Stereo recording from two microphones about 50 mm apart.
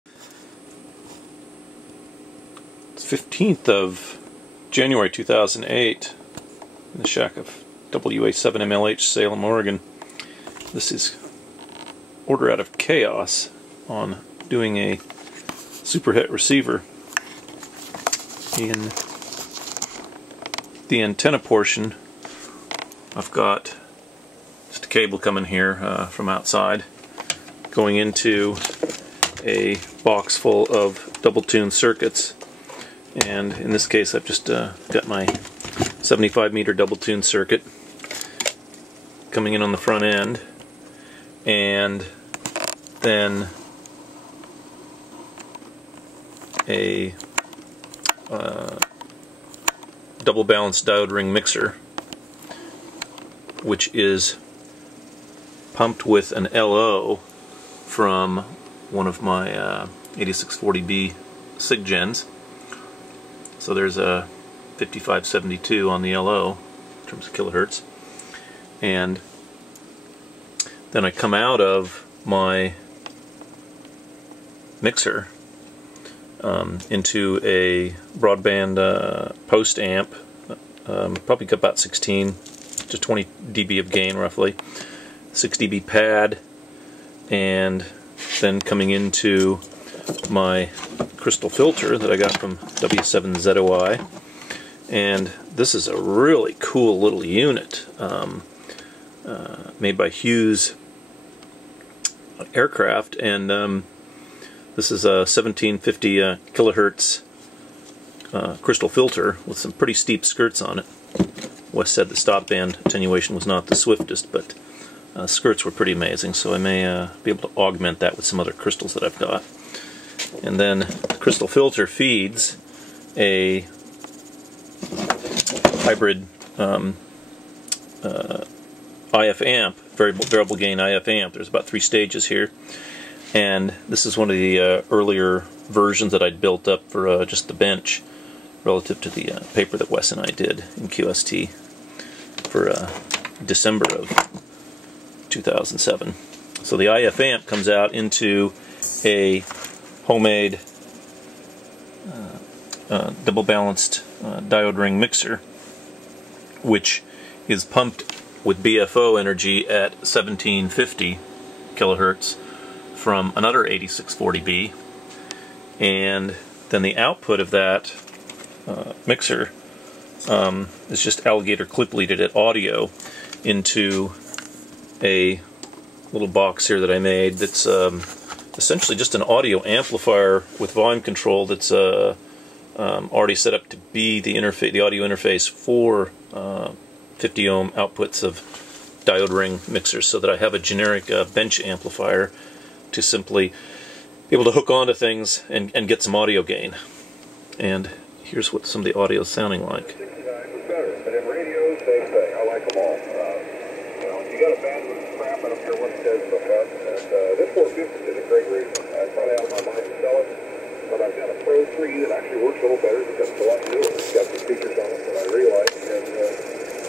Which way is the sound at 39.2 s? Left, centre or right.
Centre.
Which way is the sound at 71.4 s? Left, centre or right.
Centre.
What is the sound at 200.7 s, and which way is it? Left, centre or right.
Radio, centre.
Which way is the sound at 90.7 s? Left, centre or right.
Left.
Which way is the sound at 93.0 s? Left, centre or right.
Left.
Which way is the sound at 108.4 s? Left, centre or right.
Left.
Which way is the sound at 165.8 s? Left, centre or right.
Left.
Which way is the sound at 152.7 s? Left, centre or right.
Centre.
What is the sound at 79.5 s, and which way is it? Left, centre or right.
Speech, left.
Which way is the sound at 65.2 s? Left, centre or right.
Left.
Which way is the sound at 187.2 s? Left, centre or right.
Left.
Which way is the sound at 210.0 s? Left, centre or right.
Right.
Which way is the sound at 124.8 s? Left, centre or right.
Left.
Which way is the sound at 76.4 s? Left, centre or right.
Left.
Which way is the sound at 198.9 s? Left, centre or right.
Centre.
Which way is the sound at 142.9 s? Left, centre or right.
Left.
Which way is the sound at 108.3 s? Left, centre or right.
Left.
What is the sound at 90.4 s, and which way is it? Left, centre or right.
Speech, centre.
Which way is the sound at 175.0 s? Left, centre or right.
Centre.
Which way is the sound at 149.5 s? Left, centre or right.
Left.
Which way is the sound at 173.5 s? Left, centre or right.
Centre.